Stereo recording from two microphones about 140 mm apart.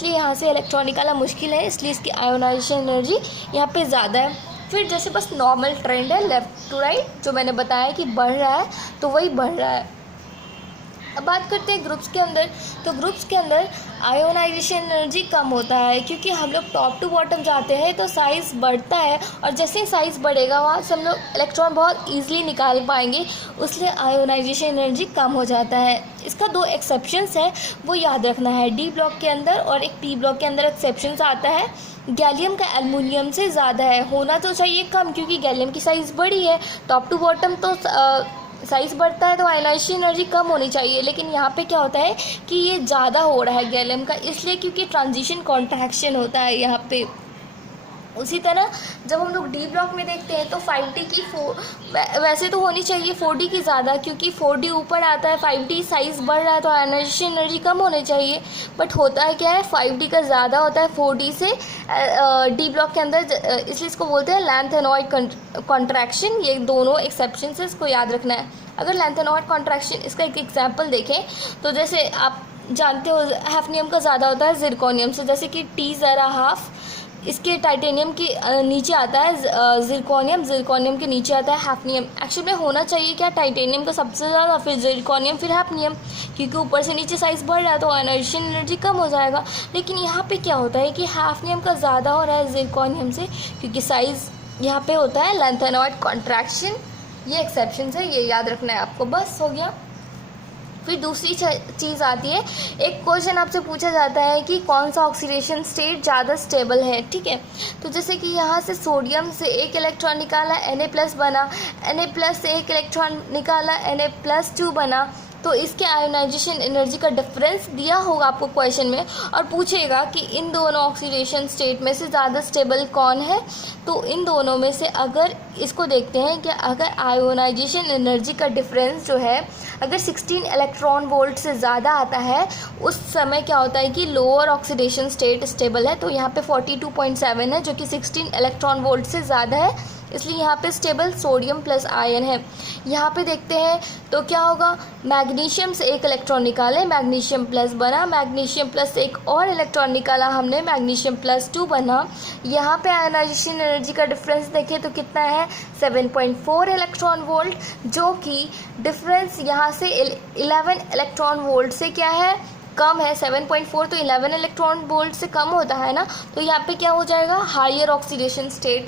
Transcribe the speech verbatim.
इसलिए यहाँ से इलेक्ट्रॉन निकालना मुश्किल है, इसलिए इसकी आयोनाइजेशन एनर्जी यहाँ पे ज़्यादा है। फिर जैसे बस नॉर्मल ट्रेंड है लेफ़्ट टू राइट, जो मैंने बताया कि बढ़ रहा है तो वही बढ़ रहा है। अब बात करते हैं ग्रुप्स के अंदर, तो ग्रुप्स के अंदर आयोनाइजेशन एनर्जी कम होता है, क्योंकि हम लोग टॉप टू बॉटम जाते हैं तो साइज़ बढ़ता है, और जैसे ही साइज़ बढ़ेगा वहाँ से हम लोग इलेक्ट्रॉन बहुत ईजिली निकाल पाएंगे, इसलिए आयोनाइजेशन एनर्जी कम हो जाता है। इसका दो एक्सेप्शंस है, वो याद रखना है, डी ब्लॉक के अंदर और एक पी ब्लॉक के अंदर एक्सेप्शंस आता है। गैलियम का एल्युमिनियम से ज़्यादा है, होना तो चाहिए कम, क्योंकि गैलियम की साइज़ बड़ी है, टॉप टू बॉटम तो आ, साइज़ बढ़ता है तो आयोनाइजेशन एनर्जी कम होनी चाहिए, लेकिन यहाँ पे क्या होता है कि ये ज़्यादा हो रहा है गैलियम का, इसलिए क्योंकि ट्रांजिशन कॉन्ट्रैक्शन होता है यहाँ पे। उसी तरह जब हम लोग डी ब्लॉक में देखते हैं तो फाइव डी की फो वैसे तो होनी चाहिए फोर डी की ज़्यादा, क्योंकि फोर डी ऊपर आता है, फाइव डी साइज़ बढ़ रहा है तो आयोनाइजेशन एनर्जी कम होनी चाहिए, बट होता है क्या है फाइव डी का ज़्यादा होता है फोर डी से डी ब्लॉक के अंदर, इसलिए इसको बोलते हैं लैंथेनॉइड कॉन्ट्रैक्शन। ये दोनों एक्सेप्शन है, इसको याद रखना है। अगर लैंथेनॉइड कॉन्ट्रैक्शन, इसका एक एग्जाम्पल देखें तो जैसे आप जानते हो हैफनियम का ज़्यादा होता है जिरकोनियम से, जैसे कि टी ज़रा हाफ इसके टाइटेनियम के नीचे आता है जिरकोनियम, जिरकोनियम के नीचे आता है हैफनियम। एक्चुअली में होना चाहिए क्या टाइटेनियम का सबसे ज़्यादा, फिर जिरकोनियम, फिर हैफनियम, क्योंकि ऊपर से नीचे साइज़ बढ़ रहा है तो आयोनाइजेशन एनर्जी कम हो जाएगा। लेकिन यहाँ पे क्या होता है कि हैफनियम का ज़्यादा हो रहा है जिरकोनियम से, क्योंकि साइज़ यहाँ पे होता है लैंथेनॉइड कॉन्ट्रैक्शन। ये एक्सेप्शन है, ये याद रखना है आपको, बस हो गया। फिर दूसरी चीज़ आती है, एक क्वेश्चन आपसे पूछा जाता है कि कौन सा ऑक्सीडेशन स्टेट ज़्यादा स्टेबल है, ठीक है। तो जैसे कि यहाँ से सोडियम से एक इलेक्ट्रॉन निकाला, एन ए प्लस बना, एन ए प्लस से एक इलेक्ट्रॉन निकाला, एन ए प्लस टू बना, तो इसके आयोनाइजेशन एनर्जी का डिफरेंस दिया होगा आपको क्वेश्चन में, और पूछेगा कि इन दोनों ऑक्सीडेशन स्टेट में से ज़्यादा स्टेबल कौन है। तो इन दोनों में से अगर इसको देखते हैं कि अगर आयोनाइजेशन एनर्जी का डिफरेंस जो है अगर सोलह इलेक्ट्रॉन वोल्ट से ज़्यादा आता है, उस समय क्या होता है कि लोअर ऑक्सीडेशन स्टेट स्टेबल है। तो यहाँ पे बयालीस पॉइंट सात है, जो कि सोलह इलेक्ट्रॉन वोल्ट से ज़्यादा है, इसलिए यहाँ पे स्टेबल सोडियम प्लस आयन है। यहाँ पे देखते हैं तो क्या होगा, मैग्नीशियम से एक इलेक्ट्रॉन निकाले, मैग्नीशियम प्लस बना, मैग्नीशियम प्लस से एक और इलेक्ट्रॉन निकाला हमने, मैग्नीशियम प्लस टू बना। यहाँ पे आयोनाइजेशन एनर्जी का डिफरेंस देखें तो कितना है, सात पॉइंट चार इलेक्ट्रॉन वोल्ट, जो कि डिफरेंस यहाँ से ग्यारह इलेक्ट्रॉन वोल्ट से क्या है, कम है। सात पॉइंट चार तो ग्यारह इलेक्ट्रॉन वोल्ट से कम होता है ना, तो यहाँ पे क्या हो जाएगा, हायर ऑक्सीडेशन स्टेट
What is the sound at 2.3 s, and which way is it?
A woman's voice, 35° left (ahead or behind).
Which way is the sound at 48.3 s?
40° left (ahead or behind).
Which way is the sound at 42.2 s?
45° left (ahead or behind).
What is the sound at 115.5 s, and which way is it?
A woman's voice, 30° left (ahead or behind).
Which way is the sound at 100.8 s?
30° left (ahead or behind).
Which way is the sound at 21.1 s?
30° left (ahead or behind).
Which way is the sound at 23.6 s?
50° left (ahead or behind).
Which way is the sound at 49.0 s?
20° left (ahead or behind).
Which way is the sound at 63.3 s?
30° left (ahead or behind).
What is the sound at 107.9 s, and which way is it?
A woman's voice, 25° left (ahead or behind).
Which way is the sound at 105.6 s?
20° left (ahead or behind).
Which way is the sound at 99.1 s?
40° left (ahead or behind).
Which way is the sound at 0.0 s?
40° left (ahead or behind).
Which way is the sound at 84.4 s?
40° left (ahead or behind).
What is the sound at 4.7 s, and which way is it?
A woman's voice, 40° left (ahead or behind).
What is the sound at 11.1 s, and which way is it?
A woman's voice, 25° left (ahead or behind).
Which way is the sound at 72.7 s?
50° left (ahead or behind).